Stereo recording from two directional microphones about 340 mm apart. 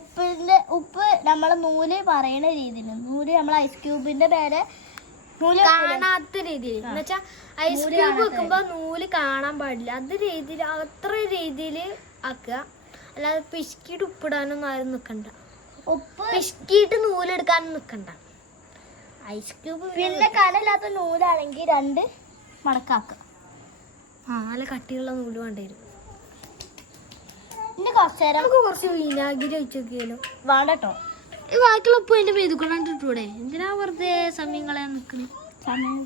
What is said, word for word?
ഉപ്പിൻ്റെ ഉപ്പ് നമ്മളെ നൂല് പറയുന്ന രീതിയിൽ നൂല് നമ്മൾ ഐസ് ക്യൂബിന്റെ പേരെ നൂല് കാണാത്ത രീതിയിൽ എന്ന് വെച്ചാൽ ഐസ് ക്യൂബ് വെക്കുമ്പോ നൂല് കാണാൻ പാടില്ല. അത് രീതിയിൽ അത്ര രീതിയിൽ ആക്കുക. അല്ലാതെ പിശുക്കിയിട്ട് ഉപ്പിടാനൊന്നും ആരും നിൽക്കണ്ട. ഉപ്പ് പിശുക്കിയിട്ട് നൂലെടുക്കാനും നിൽക്കണ്ട. ഐസ് ക്യൂബ് പിന്നെ കനല്ലാത്ത നൂലാണെങ്കിൽ രണ്ട് മടക്കാക്കുക. ആ നല്ല കട്ടിയുള്ള നൂല് വേണ്ടിയിരുന്നു. പിന്നെ കുറച്ച് നേരം നമുക്ക് കുറച്ച് വിനാഗിരി ഒഴിച്ച് നോക്കിയാലോ? വേണ്ടട്ടോ. ബാക്കിയുള്ള ഉപ്പ് അതിന്റെ മേതുക്കൊണ്ടാണ്ട് ഇട്ടൂടെ? എന്തിനാ വെറുതെ സമയം കളയാൻ നിൽക്കണേ? സമയം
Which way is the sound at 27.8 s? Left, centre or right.
Centre.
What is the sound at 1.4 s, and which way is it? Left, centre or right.
A woman's voice, left.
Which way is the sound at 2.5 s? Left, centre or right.
Left.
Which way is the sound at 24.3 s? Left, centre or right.
Centre.